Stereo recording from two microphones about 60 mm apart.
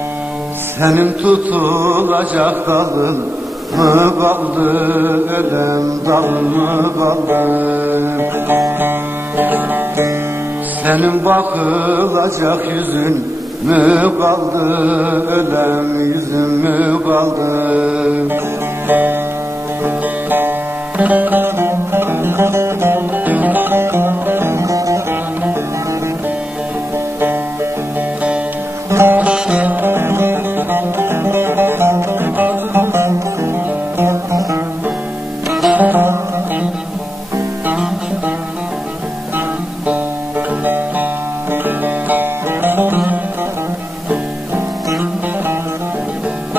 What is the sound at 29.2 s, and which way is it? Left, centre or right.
Music, centre.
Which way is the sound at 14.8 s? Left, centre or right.
Right.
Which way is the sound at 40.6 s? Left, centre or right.
Right.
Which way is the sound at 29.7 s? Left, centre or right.
Right.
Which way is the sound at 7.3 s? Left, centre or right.
Right.